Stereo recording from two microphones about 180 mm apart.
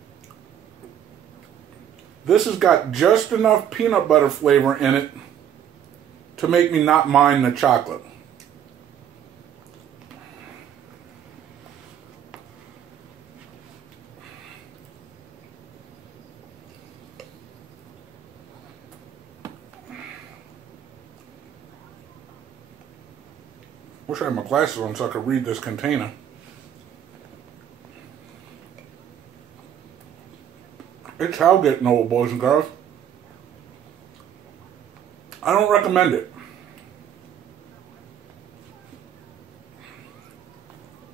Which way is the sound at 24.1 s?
Centre (ahead or behind).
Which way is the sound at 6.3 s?
Centre (ahead or behind).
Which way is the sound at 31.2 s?
Centre (ahead or behind).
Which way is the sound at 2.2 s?
Centre (ahead or behind).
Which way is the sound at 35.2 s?
Centre (ahead or behind).